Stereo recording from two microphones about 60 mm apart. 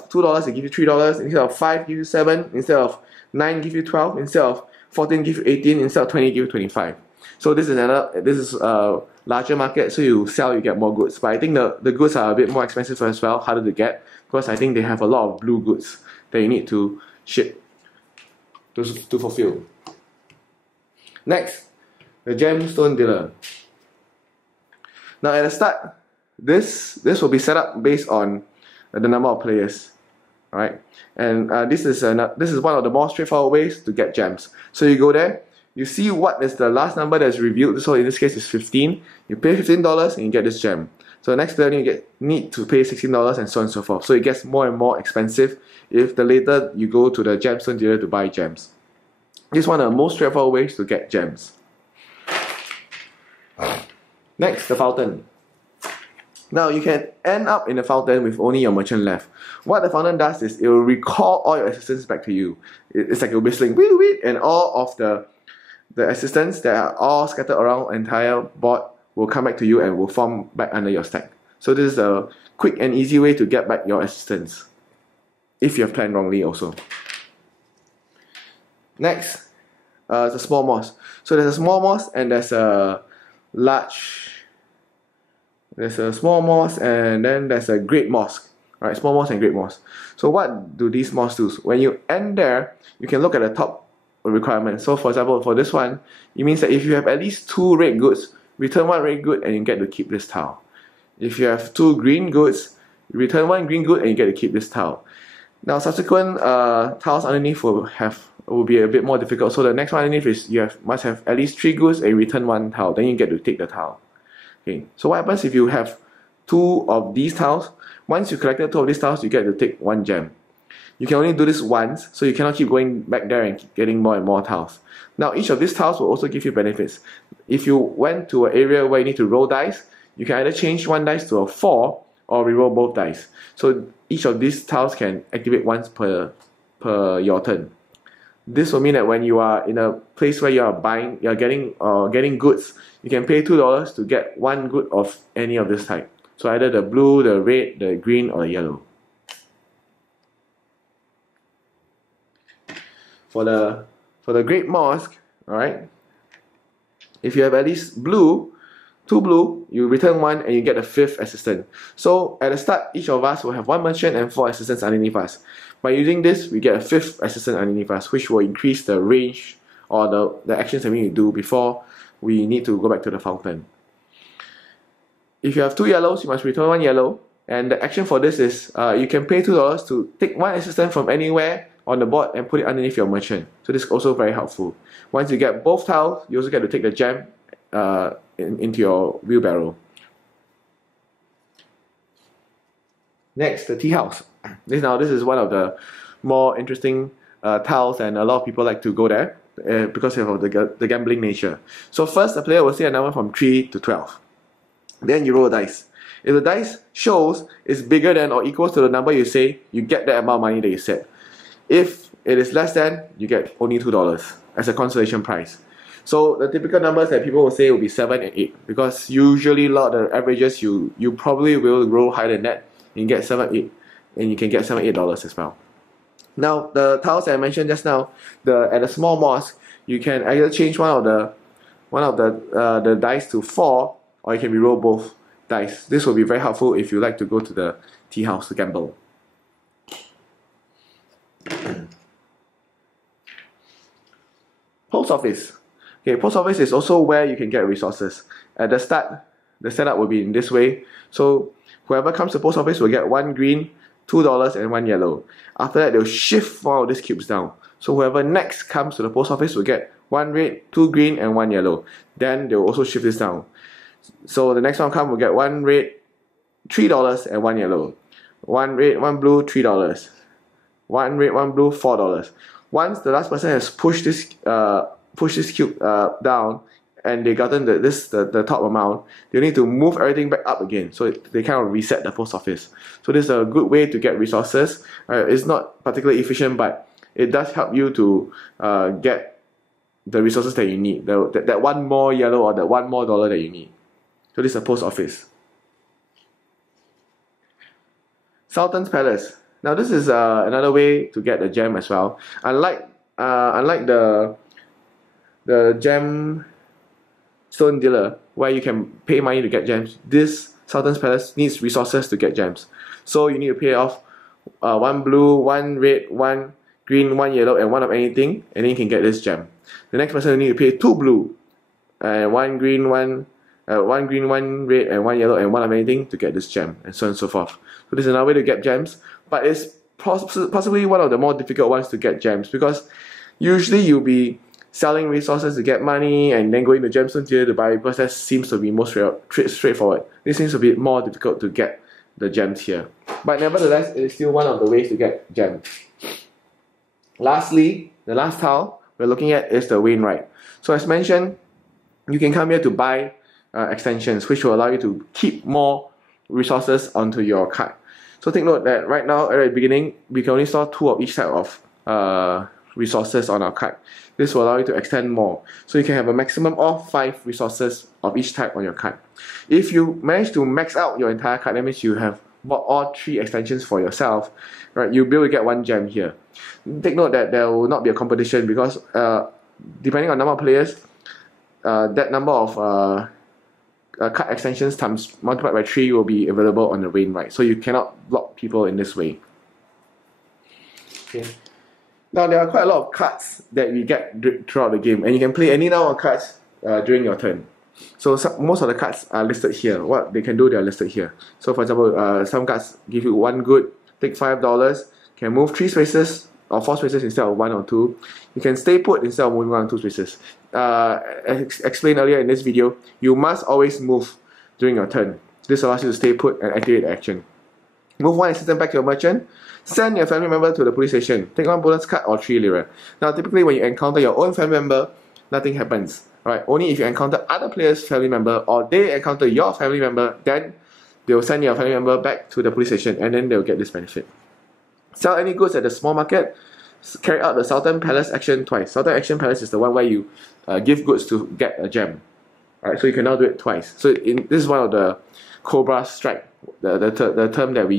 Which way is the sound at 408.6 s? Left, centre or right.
Centre.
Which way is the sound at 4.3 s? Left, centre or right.
Left.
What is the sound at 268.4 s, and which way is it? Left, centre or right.
Speech, centre.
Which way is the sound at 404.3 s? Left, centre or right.
Left.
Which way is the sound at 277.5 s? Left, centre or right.
Left.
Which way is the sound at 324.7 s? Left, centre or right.
Left.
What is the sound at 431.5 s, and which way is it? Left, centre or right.
Speech, centre.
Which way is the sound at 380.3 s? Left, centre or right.
Left.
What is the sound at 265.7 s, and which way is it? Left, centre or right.
Speech, left.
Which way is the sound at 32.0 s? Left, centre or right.
Left.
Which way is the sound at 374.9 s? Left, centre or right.
Left.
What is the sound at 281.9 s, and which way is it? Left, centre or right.
Speech, left.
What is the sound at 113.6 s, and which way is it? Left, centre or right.
Speech, centre.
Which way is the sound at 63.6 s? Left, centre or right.
Left.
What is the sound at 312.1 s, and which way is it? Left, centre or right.
Speech, left.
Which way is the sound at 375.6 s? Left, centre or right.
Centre.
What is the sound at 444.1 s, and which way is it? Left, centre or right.
Speech, centre.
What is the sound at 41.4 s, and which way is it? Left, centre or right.
Speech, centre.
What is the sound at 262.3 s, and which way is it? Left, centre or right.
Speech, centre.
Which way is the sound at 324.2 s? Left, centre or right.
Left.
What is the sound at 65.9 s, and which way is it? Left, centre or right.
Speech, left.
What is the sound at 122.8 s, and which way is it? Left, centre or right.
Speech, left.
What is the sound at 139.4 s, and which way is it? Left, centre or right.
Speech, centre.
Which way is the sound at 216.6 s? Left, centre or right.
Centre.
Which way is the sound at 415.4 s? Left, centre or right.
Centre.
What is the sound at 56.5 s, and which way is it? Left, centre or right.
Speech, left.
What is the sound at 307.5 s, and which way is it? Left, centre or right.
Speech, left.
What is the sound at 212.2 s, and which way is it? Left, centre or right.
Speech, left.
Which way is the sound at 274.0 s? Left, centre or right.
Left.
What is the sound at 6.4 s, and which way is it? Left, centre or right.
Speech, centre.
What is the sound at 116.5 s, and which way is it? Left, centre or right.
Speech, centre.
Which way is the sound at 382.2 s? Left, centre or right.
Centre.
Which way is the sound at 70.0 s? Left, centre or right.
Centre.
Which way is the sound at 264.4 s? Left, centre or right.
Left.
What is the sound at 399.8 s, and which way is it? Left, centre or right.
Speech, left.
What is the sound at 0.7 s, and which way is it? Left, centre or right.
Speech, left.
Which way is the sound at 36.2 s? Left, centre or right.
Centre.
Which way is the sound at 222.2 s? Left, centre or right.
Left.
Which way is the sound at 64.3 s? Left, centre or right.
Centre.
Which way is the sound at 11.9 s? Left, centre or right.
Centre.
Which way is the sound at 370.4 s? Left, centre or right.
Left.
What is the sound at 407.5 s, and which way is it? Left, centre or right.
Speech, centre.